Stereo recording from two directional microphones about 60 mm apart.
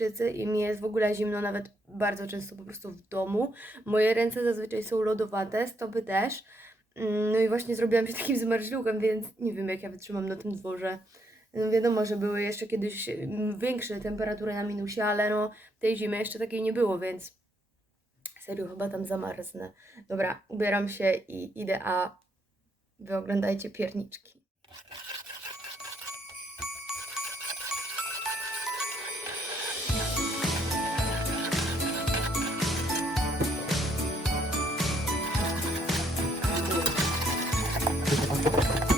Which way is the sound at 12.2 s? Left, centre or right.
Right.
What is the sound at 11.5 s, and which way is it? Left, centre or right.
Speech, right.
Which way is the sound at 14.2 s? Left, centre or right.
Right.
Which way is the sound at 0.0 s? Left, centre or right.
Right.